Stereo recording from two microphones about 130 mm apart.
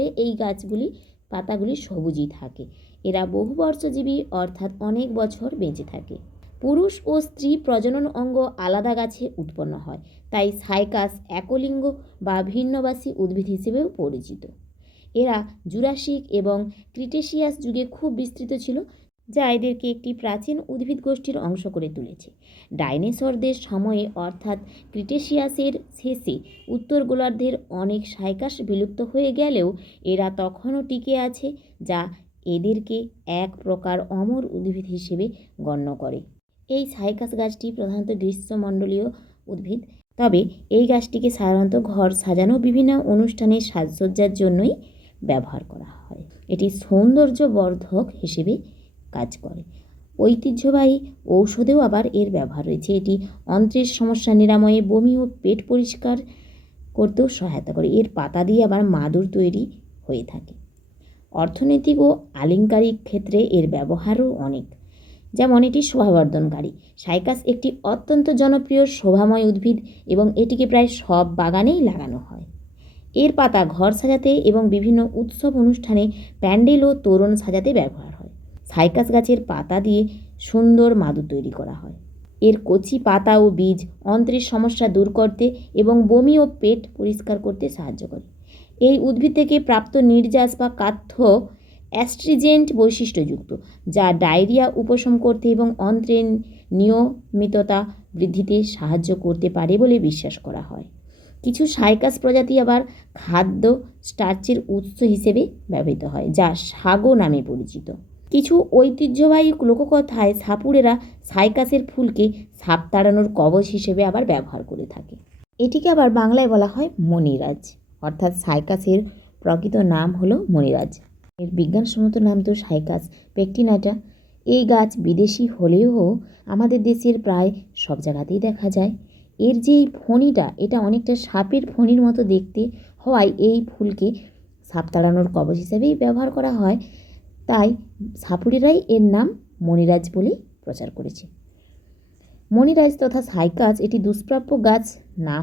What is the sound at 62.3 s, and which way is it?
Speech, 35° left (ahead or behind).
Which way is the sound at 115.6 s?
25° left (ahead or behind).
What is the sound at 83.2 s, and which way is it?
Speech, 35° left (ahead or behind).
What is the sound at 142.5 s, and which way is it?
A woman's voice, 25° left (ahead or behind).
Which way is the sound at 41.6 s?
35° left (ahead or behind).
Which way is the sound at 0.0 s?
35° left (ahead or behind).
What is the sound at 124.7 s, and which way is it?
A woman's voice, 25° left (ahead or behind).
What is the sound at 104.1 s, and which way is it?
Speech, 35° left (ahead or behind).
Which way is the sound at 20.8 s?
35° left (ahead or behind).